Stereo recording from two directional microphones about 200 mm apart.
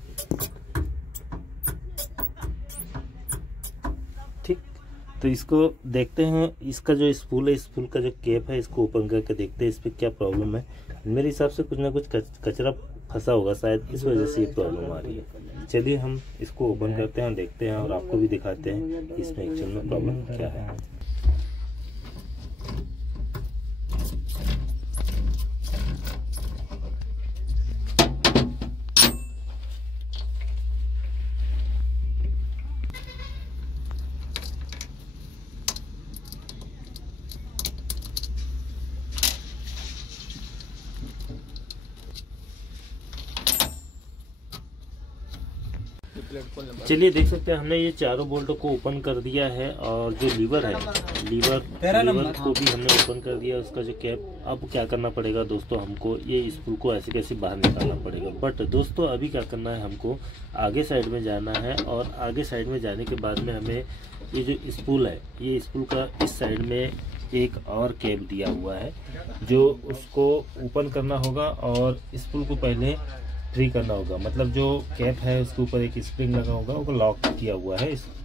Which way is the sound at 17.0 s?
10° left (ahead or behind).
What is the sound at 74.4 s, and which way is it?
Speech, 15° right (ahead or behind).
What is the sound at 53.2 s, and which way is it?
A man's voice, 15° right (ahead or behind).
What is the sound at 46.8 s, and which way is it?
Speech, 20° right (ahead or behind).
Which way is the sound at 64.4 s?
15° right (ahead or behind).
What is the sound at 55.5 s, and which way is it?
Speech, 35° right (ahead or behind).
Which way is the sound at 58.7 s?
25° right (ahead or behind).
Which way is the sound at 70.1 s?
15° right (ahead or behind).